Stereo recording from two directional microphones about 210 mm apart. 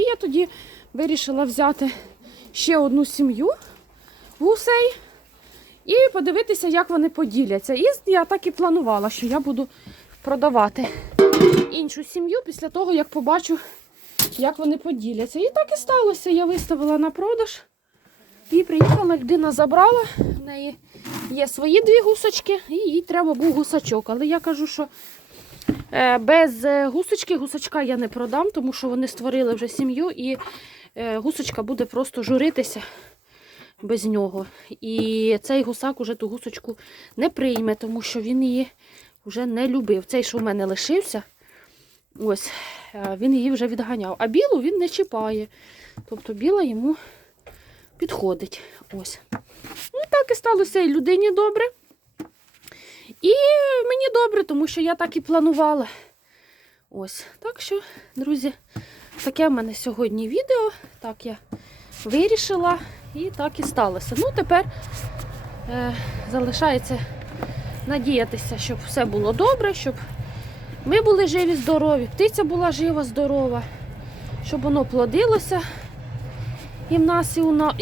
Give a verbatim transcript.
І я тоді вирішила взяти ще одну сім'ю гусей і подивитися, як вони поділяться. І я так і планувала, що я буду продавати іншу сім'ю після того, як побачу, як вони поділяться. І так і сталося. Я виставила на продаж. І приїхала, людина забрала. В неї є свої дві гусочки, і їй треба був гусачок. Але я кажу, що без гусочки гусачка я не продам, тому що вони створили вже сім'ю, і гусочка буде просто журитися без нього. І цей гусак уже ту гусочку не прийме, тому що він її вже не любив. Цей, що в мене лишився, ось, він її вже відганяв. А білу він не чіпає. Тобто біла йому підходить. Ось. Ну, так і сталося і людині добре. І мені добре, тому що я так і планувала. Ось. Так що, друзі, таке в мене сьогодні відео. Так я вирішила і так і сталося. Ну, тепер е, залишається надіятися, щоб все було добре, щоб ми були живі, здорові, птиця була жива, здорова, щоб воно плодилося і в нас, і у нас.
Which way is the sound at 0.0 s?
20° right (ahead or behind).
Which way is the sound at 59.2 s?
Centre (ahead or behind).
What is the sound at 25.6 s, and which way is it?
Speech, centre (ahead or behind).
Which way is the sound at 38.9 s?
5° right (ahead or behind).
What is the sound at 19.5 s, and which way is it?
A woman's voice, 20° right (ahead or behind).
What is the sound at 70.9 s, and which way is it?
Speech, centre (ahead or behind).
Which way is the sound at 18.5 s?
10° right (ahead or behind).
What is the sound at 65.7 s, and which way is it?
Speech, centre (ahead or behind).